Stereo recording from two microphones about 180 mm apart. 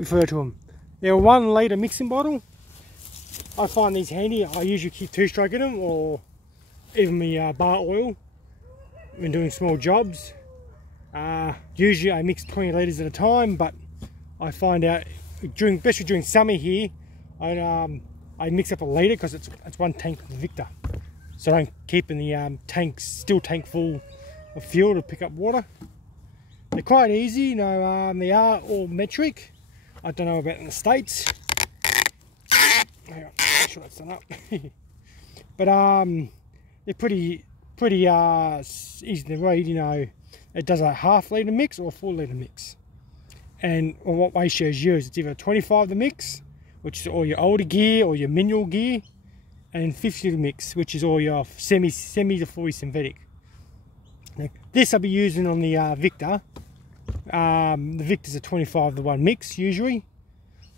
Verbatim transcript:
refer to them. They're a one litre mixing bottle. I find these handy. I usually keep two-stroke in them, or even my uh, bar oil when doing small jobs. Uh, usually I mix twenty litres at a time, but I find out during, especially during summer here, I um, I mix up a litre because it's it's one tank with the Victa, so I'm keeping the um, tank still tank full of fuel to pick up water. They're quite easy, you know. Um, they are all metric. I don't know about in the States. Hang on, make sure that's done up. But um, they're pretty pretty uh, easy to read. You know, it does a half litre mix or a full litre mix, and or what ratios use. It's either twenty-five the mix, which is all your older gear or your manual gear, and fifty the mix, which is all your semi semi to fully synthetic. Now, this I'll be using on the uh, Victa. Um, the Victa's a twenty-five to one mix usually.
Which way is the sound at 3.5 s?
30° left (ahead or behind).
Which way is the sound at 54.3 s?
50° left (ahead or behind).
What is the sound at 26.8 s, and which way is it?
Speech, 55° left (ahead or behind).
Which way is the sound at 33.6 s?
55° left (ahead or behind).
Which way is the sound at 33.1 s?
55° left (ahead or behind).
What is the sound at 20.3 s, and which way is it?
Speech, 50° left (ahead or behind).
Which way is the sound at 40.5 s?
50° left (ahead or behind).